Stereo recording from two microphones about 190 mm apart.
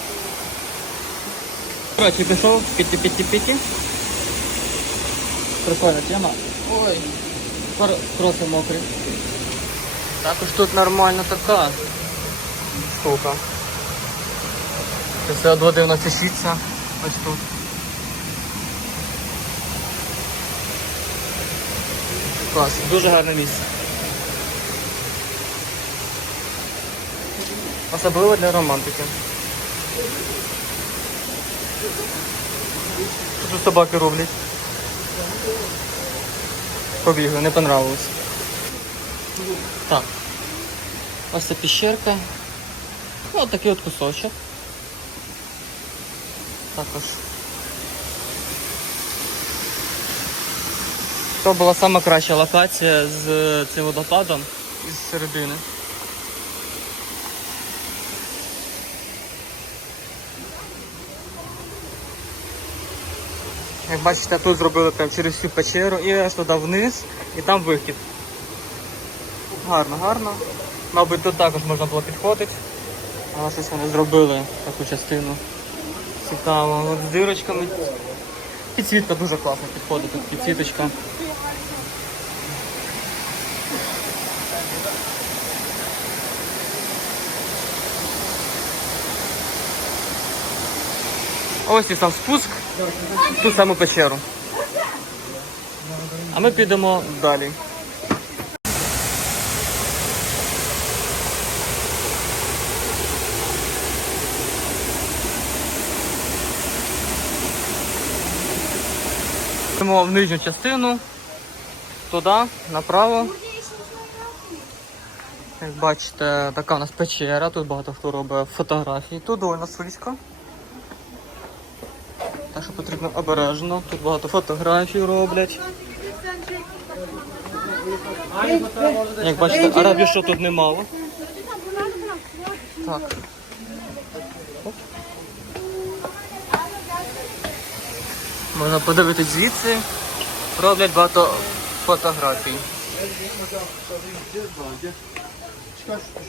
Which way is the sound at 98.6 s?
Centre (ahead or behind).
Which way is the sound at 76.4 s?
10° right (ahead or behind).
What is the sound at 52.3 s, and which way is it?
Speech, 35° right (ahead or behind).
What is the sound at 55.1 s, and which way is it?
Speech, 20° right (ahead or behind).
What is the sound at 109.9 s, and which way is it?
Speech, 10° right (ahead or behind).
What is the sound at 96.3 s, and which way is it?
Speech, 30° right (ahead or behind).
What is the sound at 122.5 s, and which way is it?
Speech, 20° right (ahead or behind).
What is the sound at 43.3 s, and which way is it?
Speech, 35° right (ahead or behind).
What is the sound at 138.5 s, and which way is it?
Speech, 15° right (ahead or behind).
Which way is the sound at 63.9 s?
15° right (ahead or behind).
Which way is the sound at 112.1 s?
5° right (ahead or behind).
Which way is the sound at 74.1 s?
30° right (ahead or behind).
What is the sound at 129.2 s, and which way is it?
Speech, 30° right (ahead or behind).